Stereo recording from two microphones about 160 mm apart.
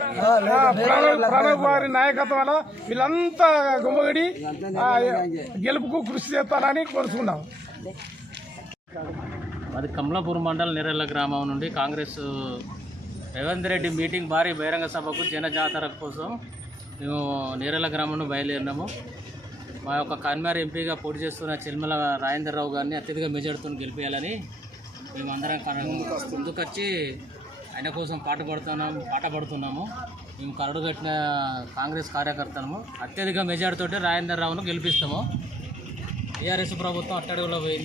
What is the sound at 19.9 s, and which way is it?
Speech, 10° right (ahead or behind).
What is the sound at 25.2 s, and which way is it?
Speech, 55° right (ahead or behind).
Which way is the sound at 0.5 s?
10° right (ahead or behind).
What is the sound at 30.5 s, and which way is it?
Speech, 35° right (ahead or behind).